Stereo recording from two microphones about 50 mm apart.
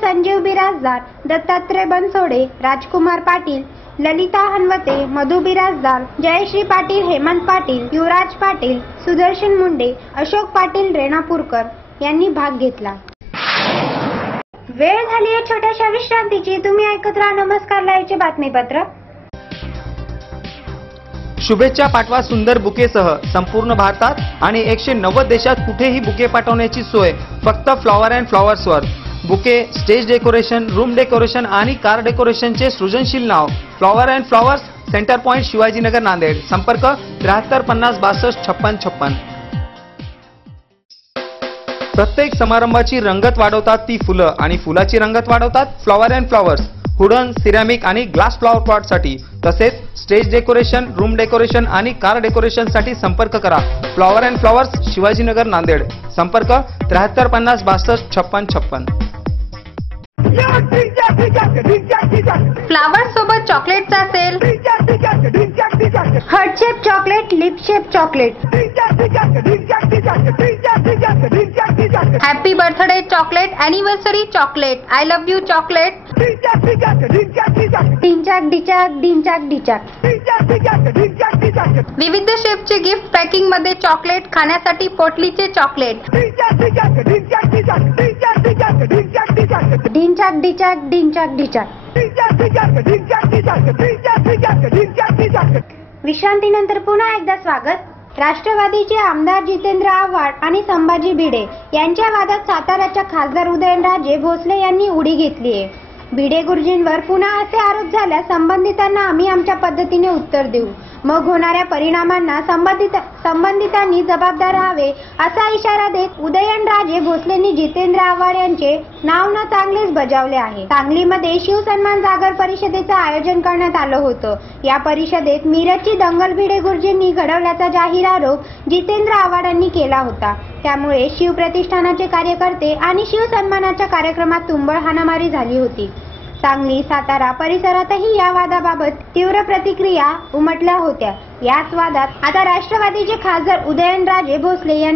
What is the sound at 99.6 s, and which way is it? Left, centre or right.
A child's voice, centre.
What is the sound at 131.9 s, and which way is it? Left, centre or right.
A woman's voice, centre.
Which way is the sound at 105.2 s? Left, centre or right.
Centre.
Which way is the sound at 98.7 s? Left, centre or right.
Left.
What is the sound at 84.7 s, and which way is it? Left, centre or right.
A woman's voice, left.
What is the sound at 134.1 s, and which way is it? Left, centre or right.
A woman's voice, centre.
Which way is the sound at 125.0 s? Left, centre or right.
Left.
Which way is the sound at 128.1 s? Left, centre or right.
Centre.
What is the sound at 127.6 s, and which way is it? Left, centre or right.
A woman's voice, left.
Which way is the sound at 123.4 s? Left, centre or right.
Centre.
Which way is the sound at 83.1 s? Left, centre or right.
Left.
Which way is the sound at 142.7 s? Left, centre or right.
Centre.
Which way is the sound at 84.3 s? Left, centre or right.
Centre.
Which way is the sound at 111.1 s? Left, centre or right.
Centre.